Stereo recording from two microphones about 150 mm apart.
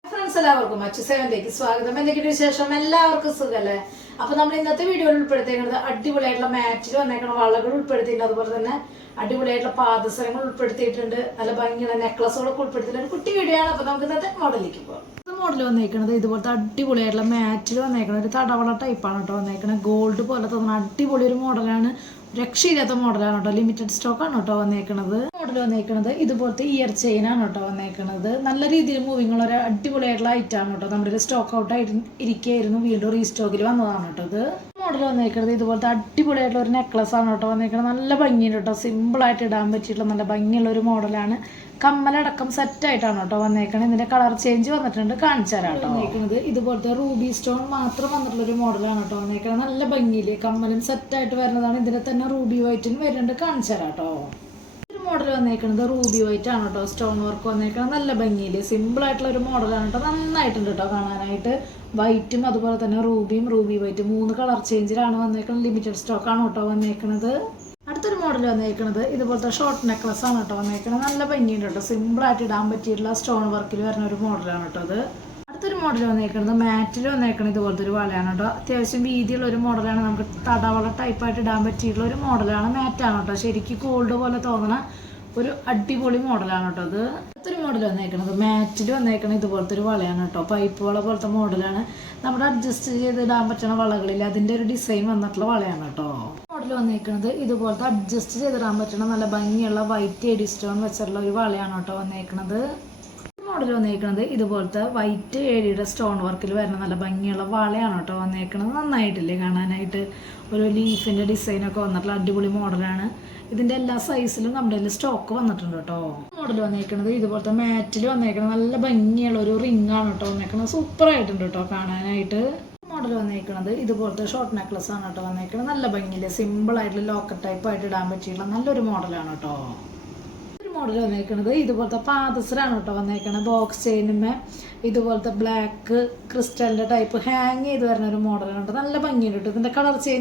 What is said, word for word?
Friends, എല്ലാവർക്കും അച്ചു സെവനിലേക്ക് സ്വാഗതം. എന്തൊക്കെയാണ് വിശേഷം? എല്ലാവർക്കും സുഖമല്ലേ? അപ്പൊ നമ്മൾ ഇന്നത്തെ വീഡിയോയിൽ ഉൾപ്പെടുത്തിയിരിക്കുന്നത് അടിപൊളിയായിട്ടുള്ള മാറ്റിൽ വന്നേക്കുന്ന വളകൾ ഉൾപ്പെടുത്തിയിട്ടുണ്ട്. അതുപോലെ തന്നെ അടിപൊളിയായിട്ടുള്ള പാദസരങ്ങൾ ഉൾപ്പെടുത്തിയിട്ടുണ്ട്. നല്ല ഭംഗിയുള്ള നെക്ലസുകളൊക്കെ ഉൾപ്പെടുത്തിയിട്ടുണ്ട്. കുട്ടി വീഡിയോ ആണ്. അപ്പൊ നമുക്ക് ഇന്നത്തെ മോഡലിലേക്ക് പോകാം. മോഡൽ വന്നേക്കുന്നത് ഇതുപോലത്തെ അടിപൊളിയായിട്ടുള്ള മാറ്റിൽ വന്നേക്കണ ഒരു തടവള ടൈപ്പാണ് കേട്ടോ വന്നേക്കണത്. ഗോൾഡ് പോലെ തോന്നുന്ന അടിപൊളി ഒരു മോഡലാണ്. രക്ഷയില്ലാത്ത മോഡലാണ് കേട്ടോ. ലിമിറ്റഡ് സ്റ്റോക്കാണ് കേട്ടോ വന്നേക്കണത്. മോഡൽ വന്നേക്കണത് ഇതുപോലത്തെ ഇയർ ചെയിൻ ആണ് കേട്ടോ വന്നേക്കണത്. നല്ല രീതിയിൽ മൂവിങ് ഉള്ള ഒരു അടിപൊളിയായിട്ടുള്ള ഐറ്റാണ് കേട്ടോ. നമ്മുടെ ഒരു സ്റ്റോക്ക് ഔട്ട് ആയിട്ട് ഇരിക്കുകയായിരുന്നു, വീണ്ടും റീസ്റ്റോക്കിൽ വന്നതാണ് കേട്ടോ. ഇത് മോഡൽ വന്നേക്കുന്നത് ഇതുപോലത്തെ അടിപൊളിയായിട്ടുള്ള ഒരു നെക്ലസ് ആണ് കേട്ടോ വന്നേക്കുന്നത്. നല്ല ഭംഗിയുണ്ട് കേട്ടോ. സിമ്പിളായിട്ട് ഇടാൻ പറ്റിയിട്ടുള്ള നല്ല ഭംഗിയുള്ള ഒരു മോഡലാണ്. കമ്മലടക്കം സെറ്റായിട്ടാണ് കേട്ടോ വന്നേക്കണത്. ഇതിന്റെ കളർ ചേഞ്ച് വന്നിട്ടുണ്ട്, കാണിച്ചു തരാം കേട്ടോ. വന്നേക്കുന്നത് ഇതുപോലത്തെ റൂബി സ്റ്റോൺ മാത്രം വന്നിട്ടുള്ള ഒരു മോഡലാണ് കേട്ടോ വന്നേക്കണത്. നല്ല ഭംഗിയില് കമ്മലും സെറ്റായിട്ട് വരുന്നതാണ്. ഇതിന്റെ തന്നെ റൂബി വൈറ്റിന് വരുന്നുണ്ട്, കാണിച്ചു തരാം കേട്ടോ. ഒരു മോഡൽ വന്നേക്കുന്നത് റൂബി വൈറ്റ് ആണ് കേട്ടോ. സ്റ്റോൺ വർക്ക് വന്നേക്കുന്നത് നല്ല ഭംഗിയില് സിമ്പിൾ ആയിട്ടുള്ള ഒരു മോഡലാണ് കേട്ടോ. നന്നായിട്ടുണ്ട് കേട്ടോ കാണാനായിട്ട്. വൈറ്റും അതുപോലെ തന്നെ റൂബിയും റൂബി വൈറ്റും മൂന്ന് കളർ ചേഞ്ചിലാണ് വന്നേക്കുന്നത്. ലിമിറ്റഡ് സ്റ്റോക്കാണ് കേട്ടോ വന്നേക്കുന്നത്. അടുത്തൊരു മോഡൽ വന്നേക്കുന്നത് ഇതുപോലത്തെ ഷോർട്ട് നെക്ലസ് ആണ് കേട്ടോ വന്നേക്കുന്നത്. നല്ല ഭംഗിയുണ്ട് കേട്ടോ. സിമ്പിളായിട്ട് ഇടാൻ പറ്റിയിട്ടുള്ള സ്റ്റോൺ വർക്കിൽ വരുന്ന ഒരു മോഡലാണ് കേട്ടോ അത്. അടുത്തൊരു മോഡൽ വന്നേക്കുന്നത് മാറ്റിൽ വന്നേക്കുന്നത് ഇതുപോലത്തെ ഒരു വളയാണ് കേട്ടോ. അത്യാവശ്യം വീതിയുള്ള ഒരു മോഡലാണ്. നമുക്ക് തടവള ടൈപ്പായിട്ട് ഇടാൻ പറ്റിയിട്ടുള്ള ഒരു മോഡലാണ്. മാറ്റാണ് കേട്ടോ. ശരിക്കും ഗോൾഡ് പോലെ തോന്നുന്ന ഒരു അടിപൊളി മോഡലാണ് കേട്ടോ അത്. അടുത്തൊരു മോഡൽ വന്നേക്കുന്നത് മാറ്റിൽ വന്നേക്കുന്നത് ഇതുപോലത്തെ ഒരു വളയാണ് കേട്ടോ. പൈപ്പ് വള പോലത്തെ മോഡലാണ്. നമ്മുടെ അഡ്ജസ്റ്റ് ചെയ്ത് ഇടാൻ പറ്റുന്ന വളകളിൽ അതിൻ്റെ ഒരു ഡിസൈൻ വന്നിട്ടുള്ള വളയാണ് കേട്ടോ. മോഡൽ വന്നേക്കുന്നത് ഇതുപോലത്തെ അഡ്ജസ്റ്റ് ചെയ്തിടാൻ പറ്റുന്ന നല്ല ഭംഗിയുള്ള വൈറ്റ് എഡി സ്റ്റോൺ വെച്ചിട്ടുള്ള ഒരു വളയാണ് കേട്ടോ വന്നേക്കുന്നത്. മോഡൽ വന്നേക്കുന്നത് ഇതുപോലത്തെ വൈറ്റ് ഏടിയുടെ സ്റ്റോൺ വർക്കിൽ വരുന്ന നല്ല ഭംഗിയുള്ള വളയാണ് കേട്ടോ വന്നേക്കുന്നത്. നന്നായിട്ടില്ലേ കാണാനായിട്ട്. ഒരു ലീഫിൻ്റെ ഡിസൈനൊക്കെ വന്നിട്ടുള്ള അടിപൊളി മോഡലാണ്. ഇതിൻ്റെ എല്ലാ സൈസിലും നമ്മുടെ കയ്യിൽ സ്റ്റോക്ക് വന്നിട്ടുണ്ട് കേട്ടോ. മോഡൽ വന്നേക്കുന്നത് ഇതുപോലത്തെ മാറ്റിൽ വന്നേക്കുന്നത് നല്ല ഭംഗിയുള്ള ഒരു റിംഗ് ആണ് കേട്ടോ വന്നേക്കുന്നത്. സൂപ്പറായിട്ടുണ്ട് കേട്ടോ കാണാനായിട്ട്. മോഡൽ വന്നേക്കുന്നത് ഇതുപോലത്തെ ഷോർട്ട് നെക്ലസ് ആണ് കേട്ടോ വന്നേക്കുന്നത്. നല്ല ഭംഗിയില് സിമ്പിൾ ആയിട്ടുള്ള ലോക്കറ്റ് ടൈപ്പ് ആയിട്ട് ഇടാൻ പറ്റിയിട്ടുള്ള നല്ലൊരു മോഡലാണ് കേട്ടോ. ഒരു മോഡൽ വന്നേക്കുന്നത് ഇതുപോലത്തെ പാദസരാണ് കേട്ടോ വന്നേക്കുന്നത്. ബോക്സ് ചെയിനുമേ ഇതുപോലത്തെ ബ്ലാക്ക് ക്രിസ്റ്റലിന്റെ ടൈപ്പ് ഹാങ് ചെയ്ത് വരുന്ന ഒരു മോഡലാണ് കേട്ടോ. നല്ല ഭംഗിയുണ്ട് കേട്ടോ. ഇതിന്റെ കളർ ചേഞ്ച്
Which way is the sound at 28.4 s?
25° left (ahead or behind).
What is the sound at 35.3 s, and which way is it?
A woman's voice, 20° left (ahead or behind).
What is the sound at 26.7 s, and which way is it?
Speech, 25° left (ahead or behind).